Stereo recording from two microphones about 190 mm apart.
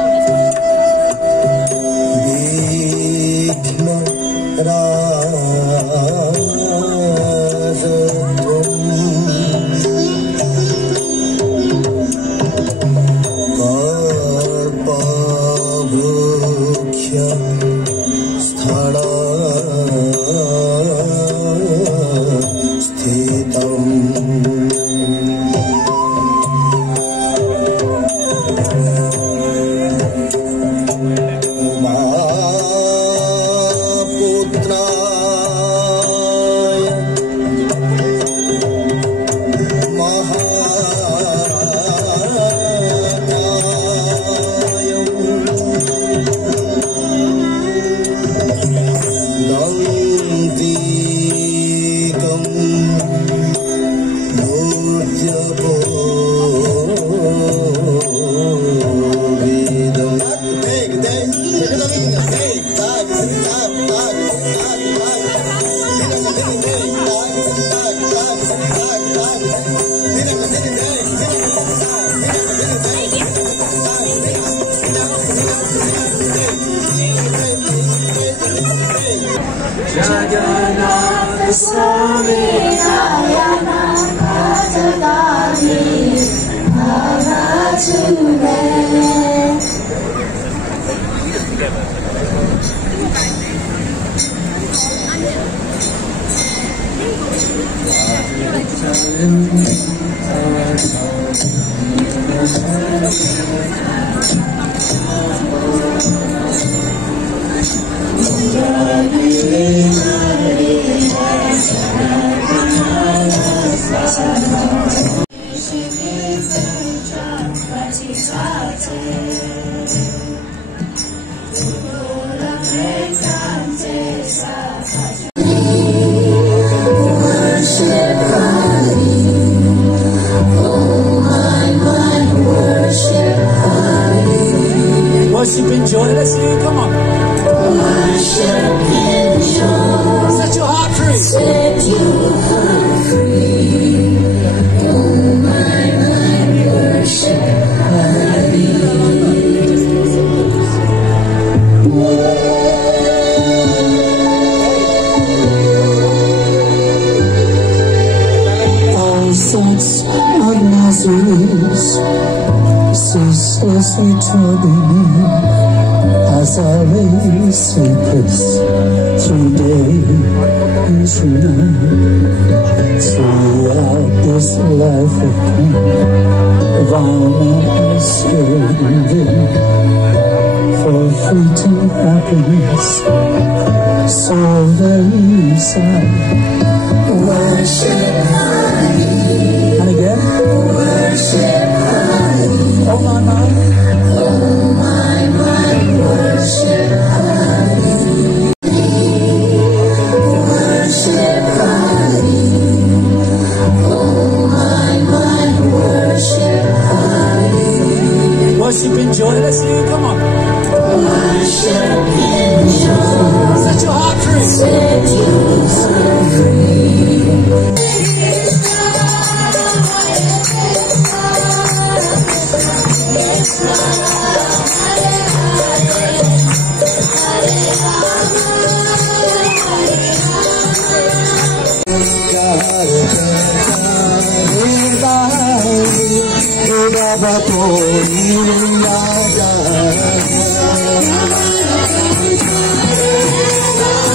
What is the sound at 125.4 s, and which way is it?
Music, 20° right (ahead or behind).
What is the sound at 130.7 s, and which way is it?
Music, 20° right (ahead or behind).